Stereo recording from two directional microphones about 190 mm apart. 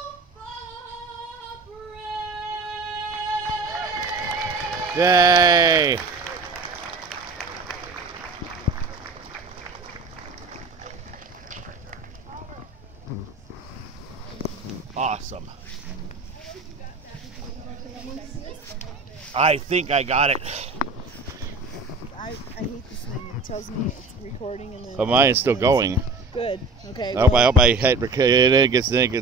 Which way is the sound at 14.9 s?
35° right (ahead or behind).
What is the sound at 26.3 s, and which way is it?
Speech, 30° left (ahead or behind).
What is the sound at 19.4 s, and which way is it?
Speech, 35° right (ahead or behind).